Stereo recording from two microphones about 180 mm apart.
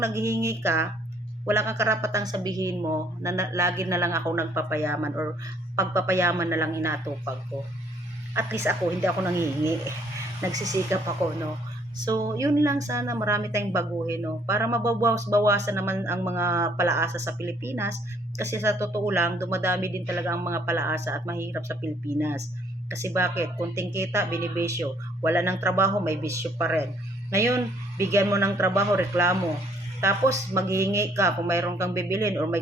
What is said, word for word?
naghihingi ka, wala kang karapatang sabihin mo na, na lagi na lang ako nagpapayaman or pagpapayaman na lang inatupag ko. At least ako, hindi ako nanghihingi. Nagsisikap ako, no? So, yun lang sana, marami tayong baguhin, no? Para mababawas-bawasan naman ang mga palaasa sa Pilipinas. Kasi sa totoo lang, dumadami din talaga ang mga palaasa at mahirap sa Pilipinas. Kasi bakit? Kunting kita, binibisyo. Wala ng trabaho, may bisyo pa rin. Ngayon, bigyan mo ng trabaho, reklamo. Tapos, maghihingi ka kung mayroon kang bibilin or may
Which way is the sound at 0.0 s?
15° right (ahead or behind).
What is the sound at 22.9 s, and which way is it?
Speech, 15° right (ahead or behind).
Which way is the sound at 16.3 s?
15° right (ahead or behind).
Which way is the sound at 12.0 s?
20° right (ahead or behind).